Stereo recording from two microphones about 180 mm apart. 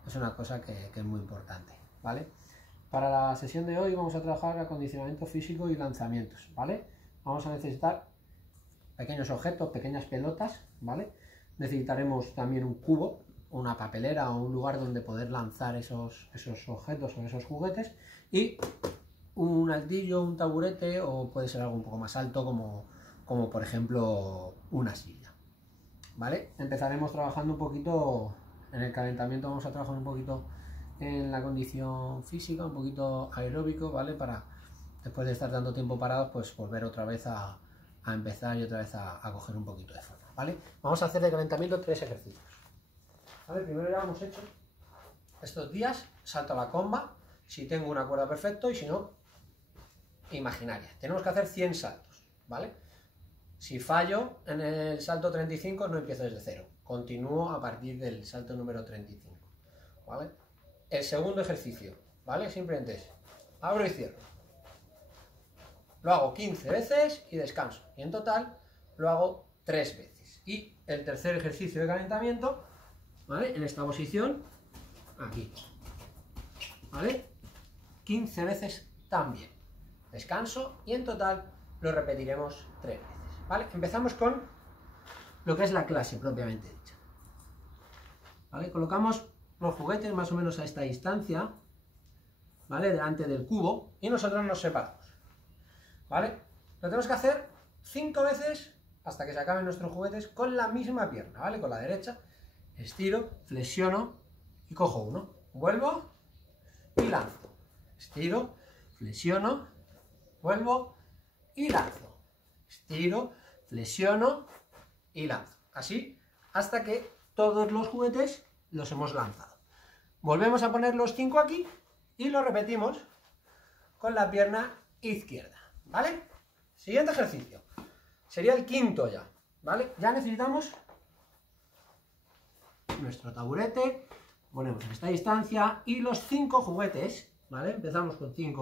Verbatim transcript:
es una cosa que, que es muy importante, ¿vale? Para la sesión de hoy vamos a trabajar acondicionamiento físico y lanzamientos, ¿vale? Vamos a necesitar pequeños objetos, pequeñas pelotas, ¿vale? Necesitaremos también un cubo, una papelera o un lugar donde poder lanzar esos, esos objetos o esos juguetes, y un altillo, un taburete, o puede ser algo un poco más alto como, como por ejemplo una silla, ¿vale? Empezaremos trabajando un poquito en el calentamiento, vamos a trabajar un poquito en la condición física, un poquito aeróbico, ¿vale? Para después de estar tanto tiempo parados, pues volver otra vez a, a empezar y otra vez a, a coger un poquito de forma, ¿vale? Vamos a hacer de calentamiento tres ejercicios. ¿Vale? Primero ya hemos hecho estos días, salto a la comba, si tengo una cuerda perfecto y si no, imaginaria. Tenemos que hacer cien saltos, ¿vale? Si fallo en el salto treinta y cinco no empiezo desde cero, continúo a partir del salto número treinta y cinco, ¿vale? El segundo ejercicio, ¿vale? Simplemente es, abro y cierro. Lo hago quince veces y descanso, y en total lo hago tres veces. Y el tercer ejercicio de calentamiento, ¿vale? En esta posición, aquí, ¿vale? quince veces también. Descanso y en total lo repetiremos tres veces, ¿vale? Empezamos con lo que es la clase propiamente dicha, ¿vale? Colocamos los juguetes más o menos a esta distancia, ¿vale? Delante del cubo, y nosotros nos separamos, ¿vale? Lo tenemos que hacer cinco veces hasta que se acaben nuestros juguetes con la misma pierna, ¿vale? Con la derecha. Estiro, flexiono y cojo uno. Vuelvo y lanzo. Estiro, flexiono, vuelvo y lanzo. Estiro, flexiono y lanzo. Así hasta que todos los juguetes los hemos lanzado. Volvemos a poner los cinco aquí y lo repetimos con la pierna izquierda, ¿vale? Siguiente ejercicio. Sería el quinto ya, ¿vale? Ya necesitamos nuestro taburete, ponemos en esta distancia y los cinco juguetes, ¿vale? Empezamos con cinco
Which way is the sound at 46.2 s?
Centre (ahead or behind).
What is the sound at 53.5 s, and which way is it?
Speech, centre (ahead or behind).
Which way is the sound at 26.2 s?
15° left (ahead or behind).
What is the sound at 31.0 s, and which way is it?
Speech, 15° left (ahead or behind).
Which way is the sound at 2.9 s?
15° left (ahead or behind).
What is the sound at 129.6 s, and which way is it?
Speech, 10° left (ahead or behind).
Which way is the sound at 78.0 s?
Centre (ahead or behind).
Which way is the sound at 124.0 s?
Centre (ahead or behind).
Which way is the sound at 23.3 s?
20° left (ahead or behind).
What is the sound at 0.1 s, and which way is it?
Speech, 15° left (ahead or behind).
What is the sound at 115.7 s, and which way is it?
Speech, centre (ahead or behind).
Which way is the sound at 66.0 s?
Centre (ahead or behind).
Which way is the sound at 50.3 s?
Centre (ahead or behind).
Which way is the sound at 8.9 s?
15° left (ahead or behind).